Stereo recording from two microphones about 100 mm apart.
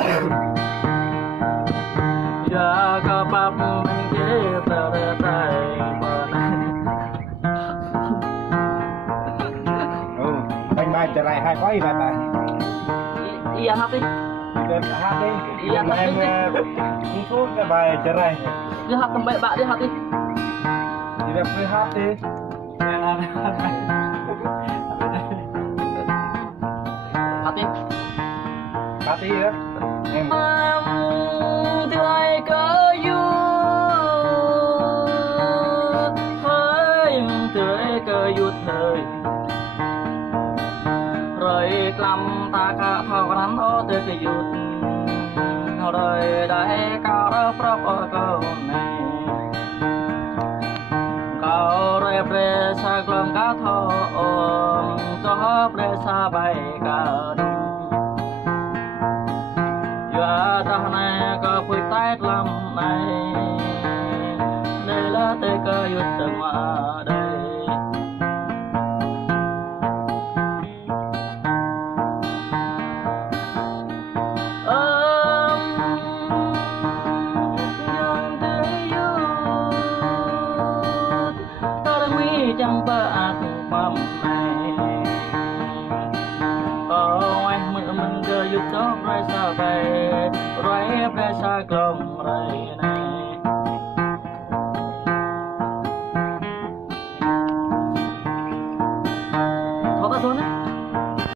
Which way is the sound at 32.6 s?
Centre (ahead or behind).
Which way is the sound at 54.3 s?
20° left (ahead or behind).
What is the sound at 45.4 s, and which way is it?
Music, 15° left (ahead or behind).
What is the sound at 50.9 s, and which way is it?
Music, 15° left (ahead or behind).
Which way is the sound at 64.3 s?
25° left (ahead or behind).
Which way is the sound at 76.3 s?
25° left (ahead or behind).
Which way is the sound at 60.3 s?
30° left (ahead or behind).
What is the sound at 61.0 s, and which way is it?
Music, 45° left (ahead or behind).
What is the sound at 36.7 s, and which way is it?
Music, 30° left (ahead or behind).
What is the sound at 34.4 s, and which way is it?
Music, 30° right (ahead or behind).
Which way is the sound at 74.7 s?
40° left (ahead or behind).